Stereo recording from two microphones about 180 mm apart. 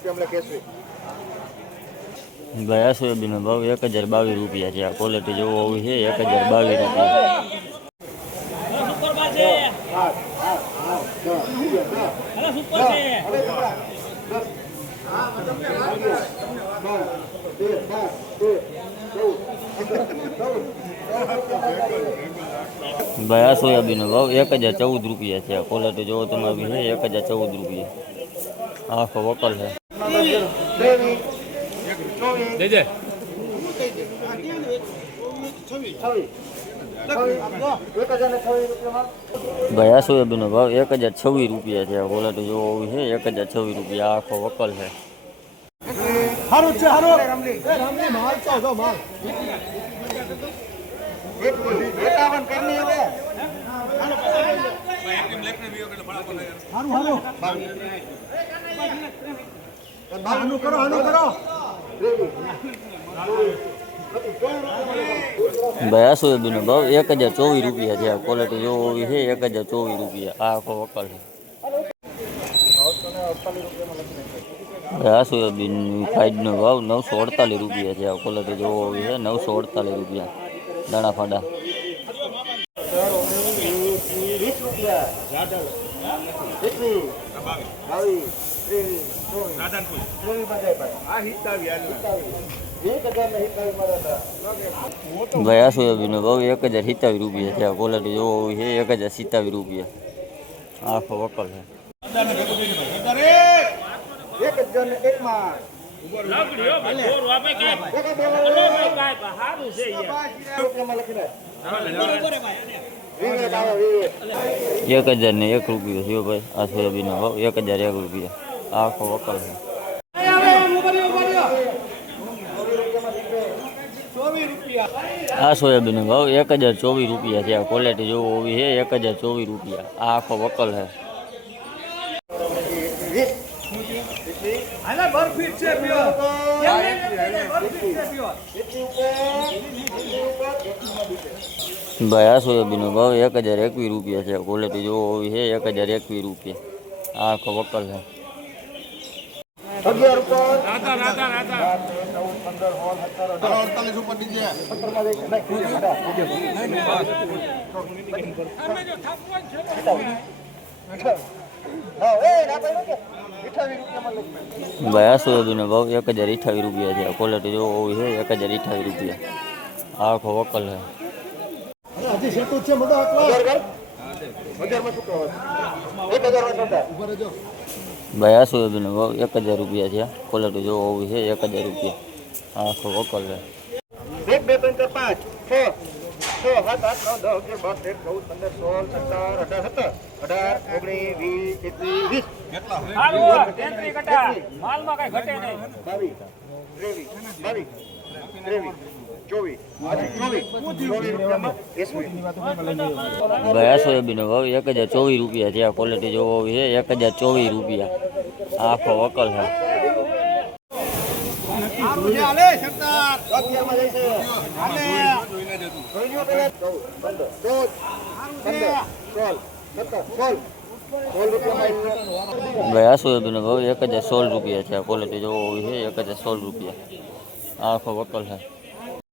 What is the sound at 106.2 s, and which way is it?
Speech, 75° left (ahead or behind).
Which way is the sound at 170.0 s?
5° left (ahead or behind).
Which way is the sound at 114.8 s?
10° left (ahead or behind).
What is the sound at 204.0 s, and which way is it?
Speech, 20° left (ahead or behind).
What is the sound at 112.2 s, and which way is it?
Speech, 35° left (ahead or behind).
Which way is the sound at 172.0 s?
40° left (ahead or behind).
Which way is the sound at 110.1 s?
10° right (ahead or behind).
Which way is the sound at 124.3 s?
25° right (ahead or behind).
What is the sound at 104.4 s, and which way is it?
Speech, 15° right (ahead or behind).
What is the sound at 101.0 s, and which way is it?
Speech, 10° left (ahead or behind).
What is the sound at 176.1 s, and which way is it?
Speech, centre (ahead or behind).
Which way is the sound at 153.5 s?
20° right (ahead or behind).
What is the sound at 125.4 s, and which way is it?
Speech, 20° left (ahead or behind).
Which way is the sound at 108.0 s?
45° right (ahead or behind).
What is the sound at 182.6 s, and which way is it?
Speech, centre (ahead or behind).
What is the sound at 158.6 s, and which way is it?
Speech, 65° left (ahead or behind).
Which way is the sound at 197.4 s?
Centre (ahead or behind).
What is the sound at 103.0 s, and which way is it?
Speech, 35° left (ahead or behind).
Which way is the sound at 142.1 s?
15° left (ahead or behind).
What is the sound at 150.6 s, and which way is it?
Speech, 10° right (ahead or behind).